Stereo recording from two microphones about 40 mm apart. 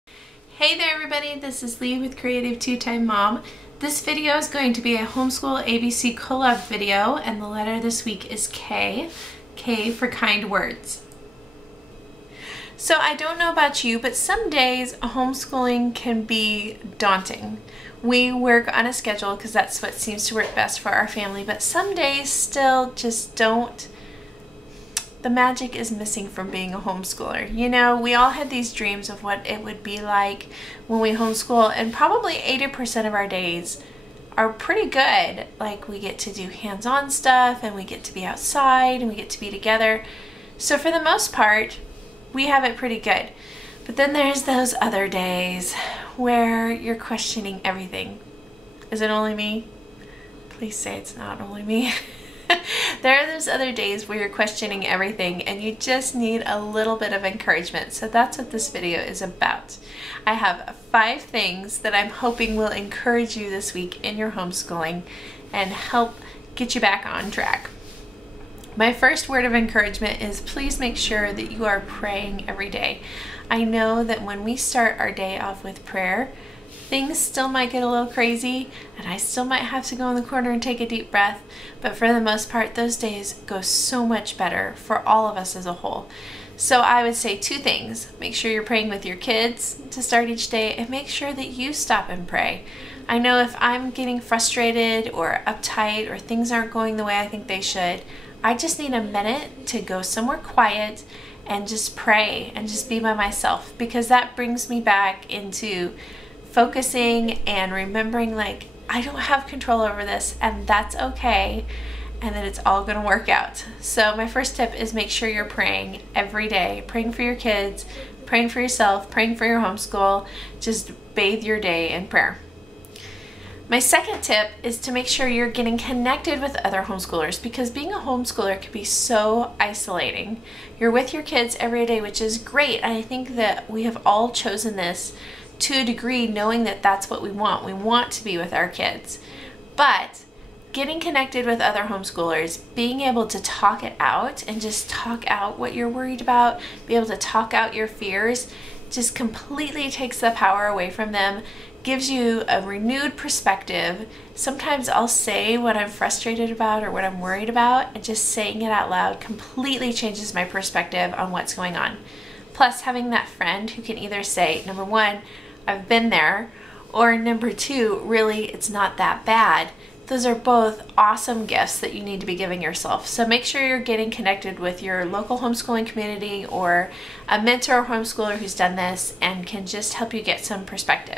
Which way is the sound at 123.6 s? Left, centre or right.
Centre.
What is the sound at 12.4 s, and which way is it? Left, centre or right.
A woman's voice, centre.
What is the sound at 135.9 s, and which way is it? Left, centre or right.
A woman's voice, centre.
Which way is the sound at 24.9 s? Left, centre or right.
Centre.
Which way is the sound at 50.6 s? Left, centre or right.
Centre.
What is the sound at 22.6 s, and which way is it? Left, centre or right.
A woman's voice, centre.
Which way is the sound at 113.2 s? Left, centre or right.
Centre.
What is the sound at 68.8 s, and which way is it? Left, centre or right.
A woman's voice, centre.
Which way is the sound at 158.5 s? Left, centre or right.
Centre.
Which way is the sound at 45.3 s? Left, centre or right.
Centre.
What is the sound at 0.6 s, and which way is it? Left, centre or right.
A woman's voice, centre.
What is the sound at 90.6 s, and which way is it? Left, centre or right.
A woman's voice, centre.